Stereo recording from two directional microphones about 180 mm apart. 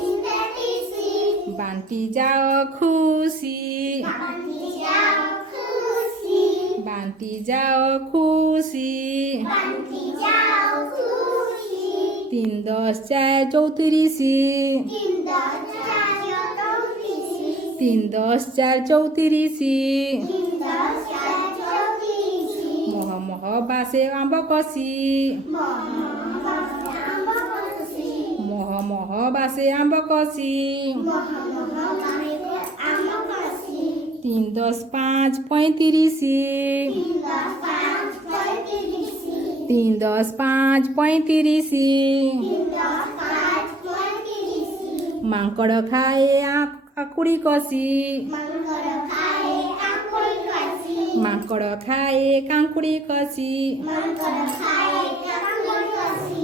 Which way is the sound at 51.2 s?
30° right (ahead or behind).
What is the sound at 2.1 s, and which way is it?
Music, 45° right (ahead or behind).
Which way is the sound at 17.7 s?
45° right (ahead or behind).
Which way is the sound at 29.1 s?
45° right (ahead or behind).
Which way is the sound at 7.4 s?
45° right (ahead or behind).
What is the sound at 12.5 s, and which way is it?
Music, 35° right (ahead or behind).